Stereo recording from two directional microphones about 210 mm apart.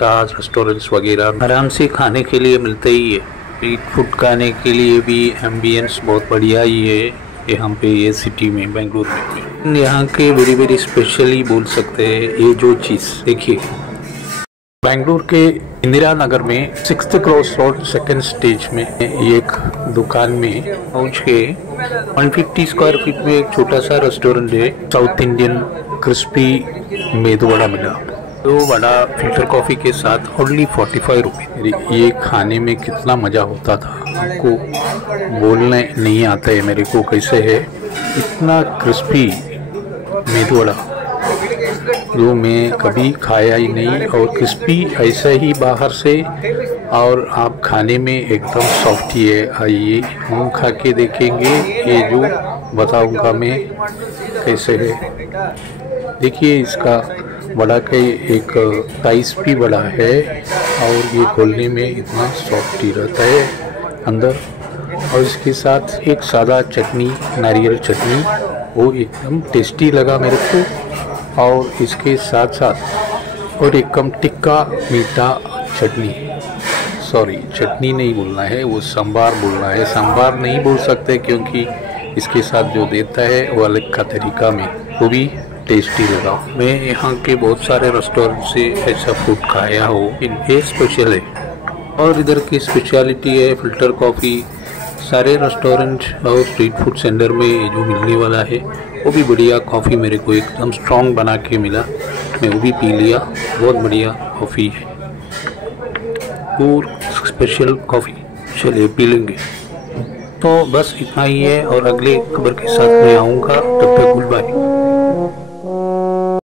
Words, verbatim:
ताज restaurants वगैरह आराम से खाने के लिए मिलते ही है। स्ट्रीट फूड खाने के लिए भी एम्बियंस बहुत बढ़िया ही है यहाँ पे, ये सिटी में बेंगलुरु में। यहाँ के वेरी वेरी स्पेशली बोल सकते हैं ये जो चीज़ देखिए, बेंगलुरु के इंदिरा नगर में sixth cross road second stage में एक दुकान में पहुँच के एक सौ पचास स्क्वायर फीट में एक छोटा सा रेस्टोरेंट है, south Indian crispy medu vada मिला। तो वड़ा फिल्टर कॉफ़ी के साथ ओनली फोर्टी फाइव रुपये। ये खाने में कितना मज़ा होता था आपको बोलने नहीं आता है मेरे को कैसे है। इतना क्रिस्पी मेदू वड़ा जो मैं कभी खाया ही नहीं, और क्रिस्पी ऐसा ही बाहर से और आप खाने में एकदम सॉफ्ट ही है। आइए हम खा के देखेंगे, ये जो बताऊंगा मैं कैसे है। देखिए इसका बड़ा का एक साइज भी बड़ा है और ये खोलने में इतना सॉफ्ट ही रहता है अंदर, और इसके साथ एक सादा चटनी, नारियल चटनी, वो एकदम टेस्टी लगा मेरे को। और इसके साथ साथ और एक कम टिक्का मीठा चटनी, सॉरी चटनी नहीं बोलना है, वो सांबार बोलना है। सांबार नहीं बोल सकते क्योंकि इसके साथ जो देता है वो अलग का तरीका में, वो भी टेस्टी लगा। मैं यहाँ के बहुत सारे रेस्टोरेंट से ऐसा फूड खाया हो, ये स्पेशल है। और इधर की स्पेशलिटी है फिल्टर कॉफ़ी। सारे रेस्टोरेंट और स्ट्रीट फूड सेंटर में जो मिलने वाला है वो भी बढ़िया कॉफ़ी मेरे को एकदम स्ट्रॉन्ग बना के मिला, मैं वो भी पी लिया। बहुत बढ़िया कॉफ़ी है, पूर स्पेशल कॉफ़ी। चलिए पी लेंगे। तो बस इतना ही है और अगले खबर के साथ मैं आऊँगा, तब तक गुड बाय।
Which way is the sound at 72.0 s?
20° left (ahead or behind).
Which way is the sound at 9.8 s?
30° left (ahead or behind).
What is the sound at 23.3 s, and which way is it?
Speech, 25° left (ahead or behind).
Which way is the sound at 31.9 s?
25° left (ahead or behind).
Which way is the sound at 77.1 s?
20° left (ahead or behind).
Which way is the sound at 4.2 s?
30° left (ahead or behind).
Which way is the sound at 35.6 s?
30° left (ahead or behind).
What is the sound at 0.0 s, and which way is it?
Speech, 20° left (ahead or behind).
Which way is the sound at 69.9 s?
25° left (ahead or behind).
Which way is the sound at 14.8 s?
25° left (ahead or behind).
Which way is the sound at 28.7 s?
30° left (ahead or behind).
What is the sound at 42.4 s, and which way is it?
Speech, 25° left (ahead or behind).